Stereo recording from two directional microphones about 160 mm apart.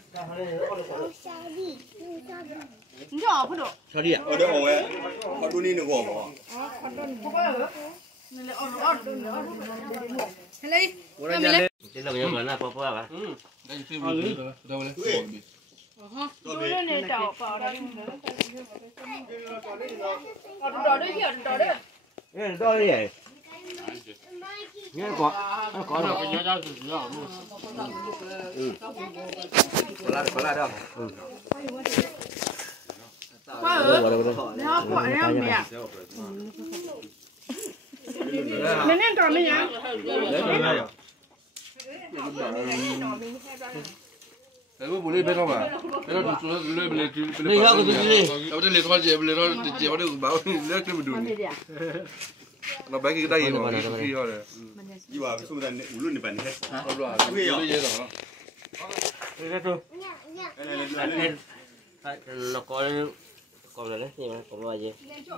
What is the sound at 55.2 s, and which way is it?
Speech, 20° right (ahead or behind).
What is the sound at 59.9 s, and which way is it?
Children playing, 25° left (ahead or behind).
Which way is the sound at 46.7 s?
15° right (ahead or behind).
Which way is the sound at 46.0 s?
35° right (ahead or behind).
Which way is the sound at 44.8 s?
20° right (ahead or behind).